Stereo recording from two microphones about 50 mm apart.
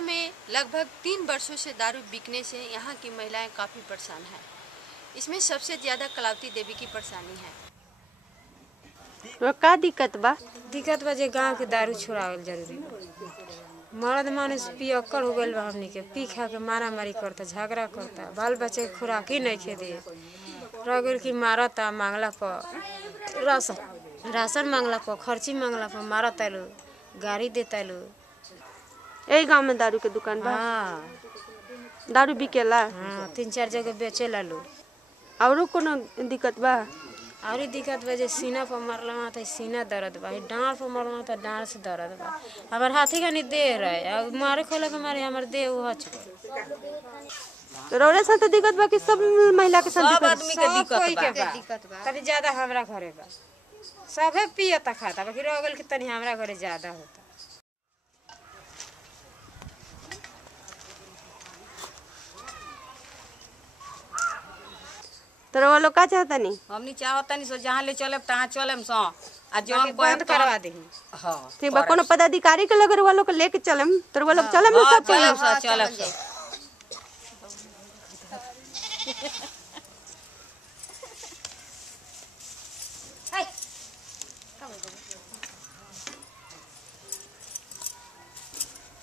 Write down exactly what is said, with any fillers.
में लगभग तीन वर्षों से दारू बिकने से यहाँ की महिलाएं काफ़ी परेशान हैं। इसमें सबसे ज़्यादा कलावती देवी की परेशानी है। तो का दिक्कत बा? दिक्कत बा जे गांव के दारू छोड़ावल जरूरी बा। मर्द मानुष पियक्कर हो गइल बा, हमनी के पी खा के मारा मारी करता, झगड़ा करता, बाल बच्चे के खुराक ही नहीं खे दे, रगड़ की मारता, मांगला पर राशन राशन मांगला पर, खर्ची मांगला पर मारता लो, गाड़ी देता लो। यही गांव में दारू के दुकान बा? हाँ। दारू बिकेला? हाँ, तीन चार जगह बेचेला लो। और कोनो दिक्कत बा? और दिक्कत बा जे सीना पर मरला था, सीना दर्द बा, डांड पर मरला था, डांड से दर्द बा। हमारे हाथी का नहीं देह रहे, अब मारे खोले के मारे हमारे देह वो तो रोरे साथ दिक्कत बा कि सब महिला के साथ सब आदमी के दिक्कत बा। तनी ज्यादा हमरा घरे बा, सबे पियता खाता, बाकी रोगल के तनी हमरा घरे ज्यादा होता। तो वो लोग का चाहता नहीं? हमनी चाहता नहीं सो जहाँ ले चले तहाँ चलेम सो आज जॉन बंद करवा दे। हां ठीक बा, कोनो पदाधिकारी के लगे वो लोग के लेके चलेम तो वो लोग चलेम ना, सब चलेम सब चलेम सब।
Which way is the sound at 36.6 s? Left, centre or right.
Centre.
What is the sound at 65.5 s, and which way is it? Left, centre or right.
Speech, centre.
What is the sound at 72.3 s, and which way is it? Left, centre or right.
Speech, centre.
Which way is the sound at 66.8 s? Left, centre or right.
Centre.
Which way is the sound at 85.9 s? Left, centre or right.
Centre.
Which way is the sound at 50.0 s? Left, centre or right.
Centre.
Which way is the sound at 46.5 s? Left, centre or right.
Left.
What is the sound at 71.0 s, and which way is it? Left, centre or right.
A woman's voice, centre.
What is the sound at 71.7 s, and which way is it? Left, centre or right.
Speech, centre.